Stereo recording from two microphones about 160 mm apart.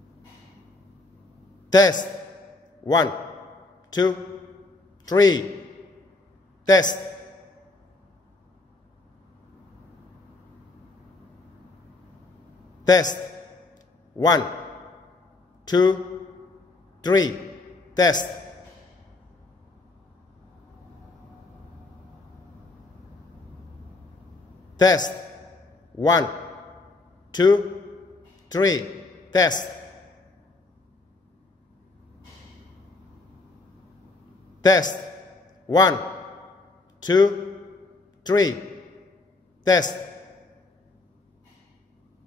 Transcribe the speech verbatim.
Test. One, two, three. Test. Test. One, two, three. Test. Test. One, two, three. Test. Test. One, two, three. Test.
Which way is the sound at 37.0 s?
25° left (ahead or behind).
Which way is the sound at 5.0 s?
25° left (ahead or behind).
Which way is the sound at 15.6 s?
25° left (ahead or behind).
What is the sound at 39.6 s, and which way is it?
A man's voice, 25° left (ahead or behind).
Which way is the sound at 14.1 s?
25° left (ahead or behind).